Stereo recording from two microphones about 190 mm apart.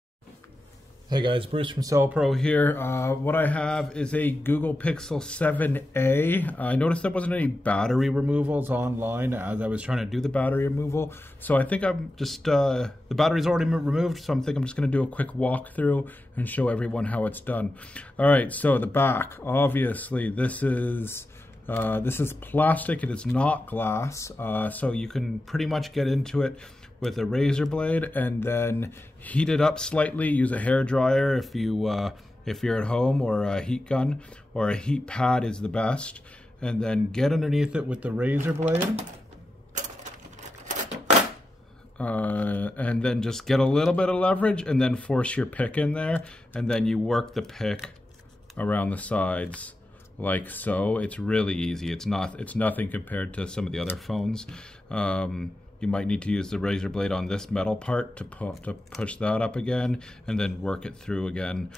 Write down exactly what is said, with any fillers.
Hey guys, Bruce from CellPro here. Uh, what I have is a Google Pixel seven A. I noticed there wasn't any battery removals online as I was trying to do the battery removal. So I think I'm just, uh, the battery's already removed, so I'm thinking I'm just gonna do a quick walkthrough and show everyone how it's done. All right, so the back, obviously this is, uh, this is plastic, it is not glass. Uh, so you can pretty much get into it with a razor blade and then heat it up slightly. Use a hair dryer if you uh, if you're at home, or a heat gun, or a heat pad is the best. And then get underneath it with the razor blade, uh, and then just get a little bit of leverage, and then force your pick in there, and then you work the pick around the sides like so. It's really easy. It's not. It's nothing compared to some of the other phones. Um, You might need to use the razor blade on this metal part to, pu to push that up again and then work it through again.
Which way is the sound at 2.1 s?
Centre (ahead or behind).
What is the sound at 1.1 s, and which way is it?
Speech, 25° right (ahead or behind).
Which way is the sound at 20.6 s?
10° left (ahead or behind).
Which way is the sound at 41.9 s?
10° left (ahead or behind).